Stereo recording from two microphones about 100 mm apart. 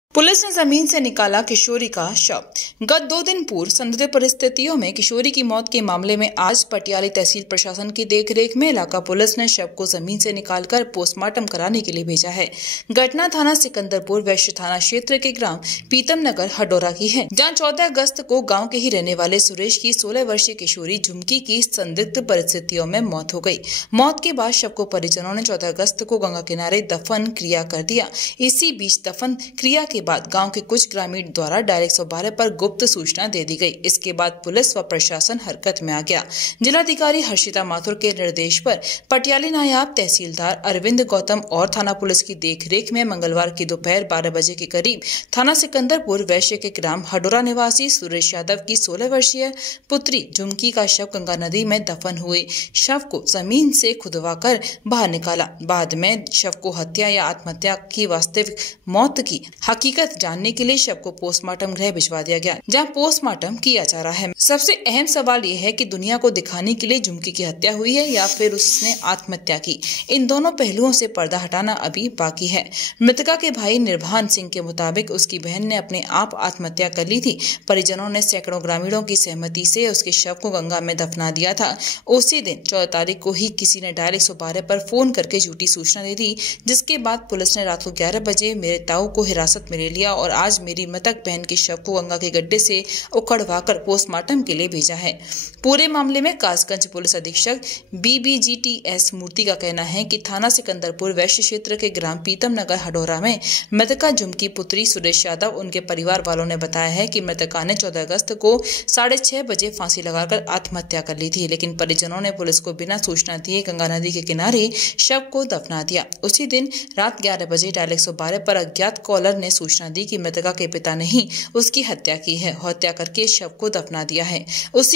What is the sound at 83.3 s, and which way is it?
A woman's voice, 40° left (ahead or behind).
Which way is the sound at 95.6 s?
30° left (ahead or behind).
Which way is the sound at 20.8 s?
35° left (ahead or behind).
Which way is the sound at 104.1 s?
35° left (ahead or behind).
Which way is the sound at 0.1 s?
15° left (ahead or behind).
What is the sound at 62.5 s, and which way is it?
A woman's voice, 40° left (ahead or behind).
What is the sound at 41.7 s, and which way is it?
Speech, 35° left (ahead or behind).